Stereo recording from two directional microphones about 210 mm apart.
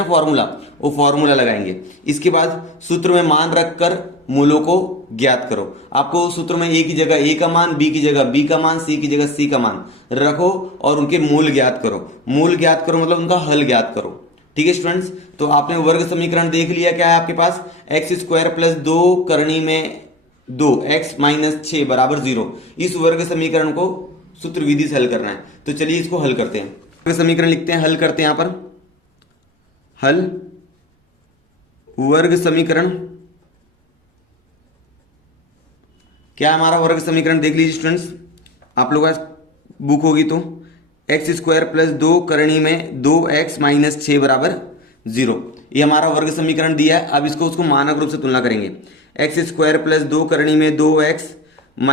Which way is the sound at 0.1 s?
30° left (ahead or behind).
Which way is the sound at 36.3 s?
40° left (ahead or behind).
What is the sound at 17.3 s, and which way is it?
Speech, 35° left (ahead or behind).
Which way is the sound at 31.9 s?
50° left (ahead or behind).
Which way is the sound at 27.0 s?
50° left (ahead or behind).